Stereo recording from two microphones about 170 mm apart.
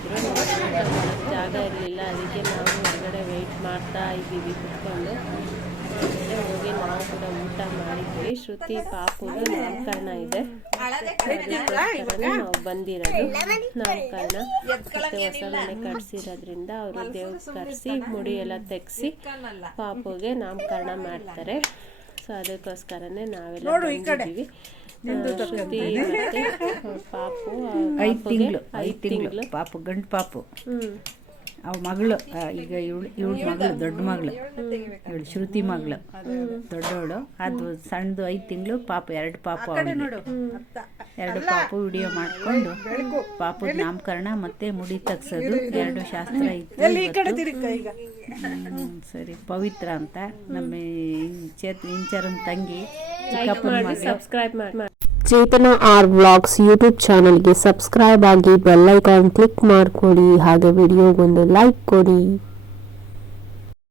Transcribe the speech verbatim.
ಜಾಗ ಇರಲಿಲ್ಲ, ಅದಕ್ಕೆ ನಾವು ಹೊರಗಡೆ ವೆಯ್ಟ್ ಮಾಡ್ತಾ ಇದ್ದೀವಿ ಕುತ್ಕೊಂಡು. ಮತ್ತೆ ಹೋಗಿ ನಾವು ಕೂಡ ಊಟ ಮಾಡಿದ್ವಿ. ಶ್ರುತಿ ಪಾಪುಗೆ ನಾಮಕರಣ ಇದೆ, ನಾವು ಬಂದಿರೋದು ನಾಮಕರಣ. ಮತ್ತೆ ಹೊಸ ಮನೆ ಕಟ್ಸಿರೋದ್ರಿಂದ ಅವರು ದೇವ್ರ ಕರೆಸಿ ಮುಡಿ ಎಲ್ಲ ತೆಗ್ಸಿ ಪಾಪುಗೆ ನಾಮಕರಣ ಮಾಡ್ತಾರೆ. ಸೊ ಅದಕ್ಕೋಸ್ಕರನೇ ನಾವೆಲ್ಲ ಬಂದಿದ್ದೀವಿ. ಶ್ರುತಿ ಮತ್ತೆ ಪಾಪು ಐದು ತಿಂಗಳು ಐದು ತಿಂಗಳು ಪಾಪು ಗಂಡು ಪಾಪು. ಅವ ಮಗಳು ಈಗ ಇವಳು ಇವಳು ಮಗಳು ದೊಡ್ಡ ಮಗಳು, ಇವಳು ಶ್ರುತಿ ಮಗಳು ದೊಡ್ಡವಳು. ಅದು ಸಣ್ಣದು ಐದು ತಿಂಗಳು ಪಾಪು, ಎರಡು ಪಾಪು ಎರಡು ಪಾಪು ವಿಡಿಯೋ ಮಾಡಿಕೊಂಡು ಪಾಪು ನಾಮಕರಣ ಮತ್ತೆ ಮುಡಿ ತಗ್ಸೋದು ಎರಡು ಶಾಸ್ತ್ರ ಇತ್ತು. ಸರಿ, ಪವಿತ್ರ ಅಂತ ನಮ್ಮ ಚೇತ್ ಇಂಚರನ್ ತಂಗಿ ಚಿಕ್ಕಪ್ಪನ ಮಗಳು. ಸಬ್ಸ್ಕ್ರೈಬ್ ಮಾಡಿ ಚೇತನ ಆರ್ ವ್ಲಾಗ್ಸ್ ಯೂಟ್ಯೂಬ್ ಚಾನಲ್ಗೆ ಸಬ್ಸ್ಕ್ರೈಬ್ ಆಗಿ ಬೆಲ್ ಐಕಾನ್ ಕ್ಲಿಕ್ ಮಾಡಿಕೊಡಿ. ಹಾಗೆ ವಿಡಿಯೋಗೊಂದು ಲೈಕ್ ಕೊಡಿ.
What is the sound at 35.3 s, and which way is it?
Speech, 15° left (ahead or behind).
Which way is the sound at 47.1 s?
Centre (ahead or behind).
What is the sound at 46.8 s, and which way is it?
Speech, 15° right (ahead or behind).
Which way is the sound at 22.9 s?
5° left (ahead or behind).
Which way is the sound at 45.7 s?
10° left (ahead or behind).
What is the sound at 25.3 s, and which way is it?
Speech, 5° left (ahead or behind).